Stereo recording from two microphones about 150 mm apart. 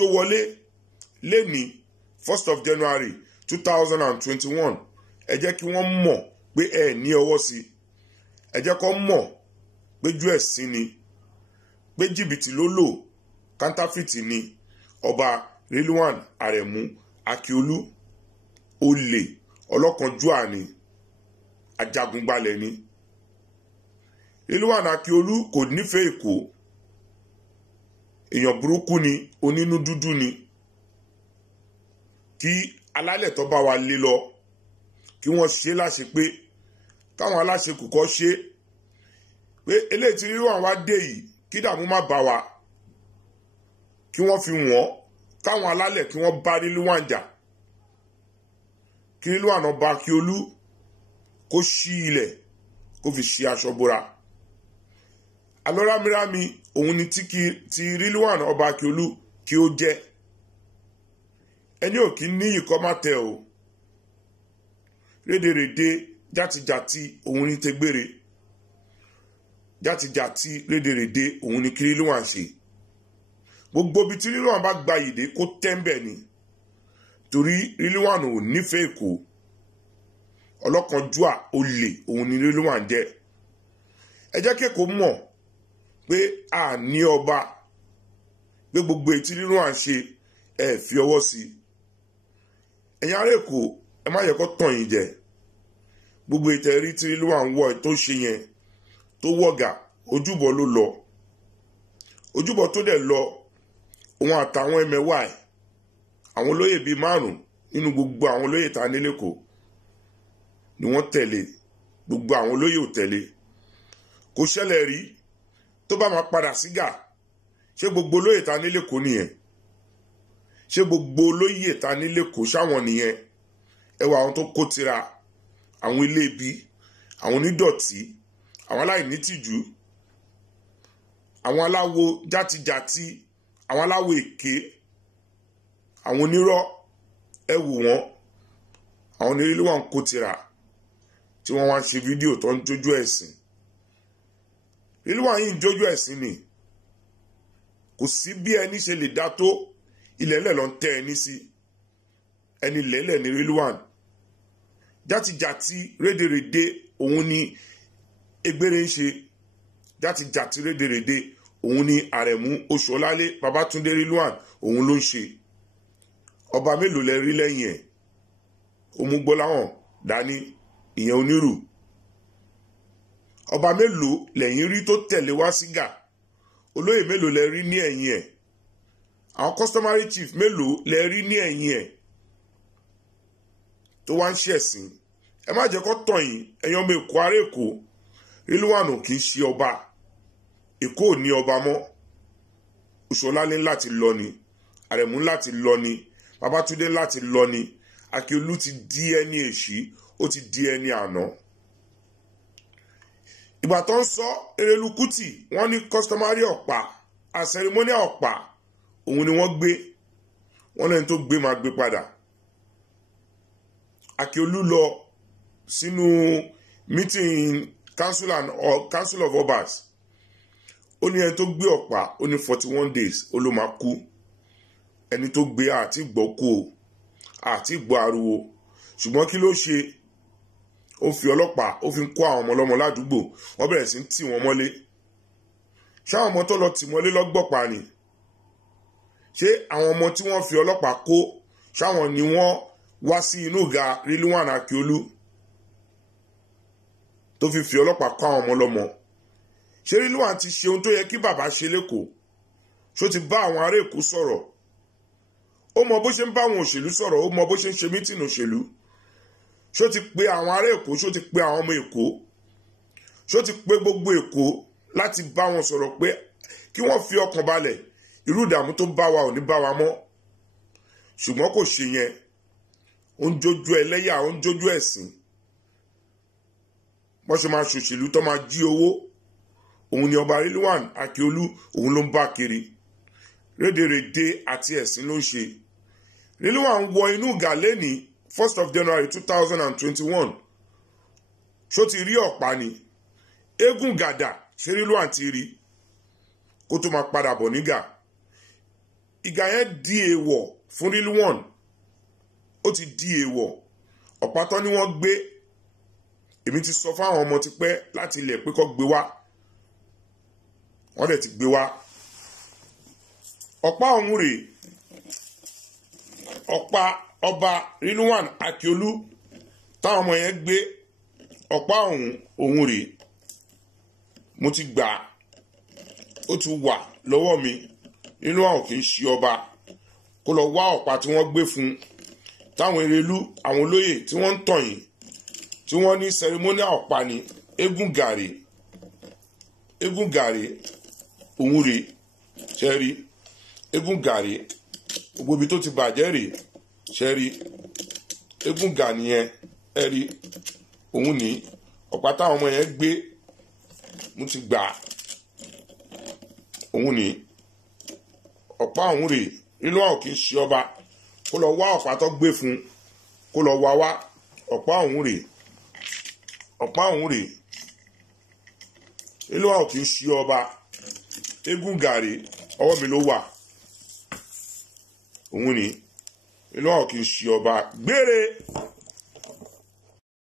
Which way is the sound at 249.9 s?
20° left (ahead or behind).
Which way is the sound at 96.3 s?
20° left (ahead or behind).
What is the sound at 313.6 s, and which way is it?
Speech, 15° left (ahead or behind).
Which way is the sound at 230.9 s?
20° left (ahead or behind).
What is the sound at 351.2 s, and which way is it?
Speech, 5° right (ahead or behind).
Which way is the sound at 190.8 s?
20° left (ahead or behind).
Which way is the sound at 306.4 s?
20° left (ahead or behind).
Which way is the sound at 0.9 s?
20° left (ahead or behind).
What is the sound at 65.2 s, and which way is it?
A man's voice, 20° left (ahead or behind).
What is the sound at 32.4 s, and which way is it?
A man's voice, 20° left (ahead or behind).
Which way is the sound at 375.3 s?
20° left (ahead or behind).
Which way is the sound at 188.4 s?
20° left (ahead or behind).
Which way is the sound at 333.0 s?
20° left (ahead or behind).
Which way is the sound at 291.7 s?
20° left (ahead or behind).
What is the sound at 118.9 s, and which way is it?
Speech, 20° left (ahead or behind).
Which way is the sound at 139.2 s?
20° left (ahead or behind).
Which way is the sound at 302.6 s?
20° left (ahead or behind).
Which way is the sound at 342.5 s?
10° left (ahead or behind).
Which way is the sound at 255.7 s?
20° left (ahead or behind).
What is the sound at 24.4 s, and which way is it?
A man's voice, 20° left (ahead or behind).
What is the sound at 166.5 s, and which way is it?
Speech, 20° left (ahead or behind).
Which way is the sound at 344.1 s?
Centre (ahead or behind).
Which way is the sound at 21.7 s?
20° left (ahead or behind).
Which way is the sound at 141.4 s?
20° left (ahead or behind).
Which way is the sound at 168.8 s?
20° left (ahead or behind).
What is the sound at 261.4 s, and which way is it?
Speech, 20° left (ahead or behind).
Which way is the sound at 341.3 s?
10° left (ahead or behind).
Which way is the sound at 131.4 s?
20° left (ahead or behind).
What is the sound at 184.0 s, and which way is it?
A man's voice, 20° left (ahead or behind).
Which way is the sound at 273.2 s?
20° left (ahead or behind).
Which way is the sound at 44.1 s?
20° left (ahead or behind).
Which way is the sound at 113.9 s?
20° left (ahead or behind).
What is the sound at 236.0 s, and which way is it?
Speech, 20° left (ahead or behind).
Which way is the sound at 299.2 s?
20° left (ahead or behind).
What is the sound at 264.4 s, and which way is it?
Speech, 20° left (ahead or behind).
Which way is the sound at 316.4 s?
15° left (ahead or behind).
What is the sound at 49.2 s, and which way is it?
Speech, 20° left (ahead or behind).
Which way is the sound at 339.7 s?
15° left (ahead or behind).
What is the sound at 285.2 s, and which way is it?
A man's voice, 20° left (ahead or behind).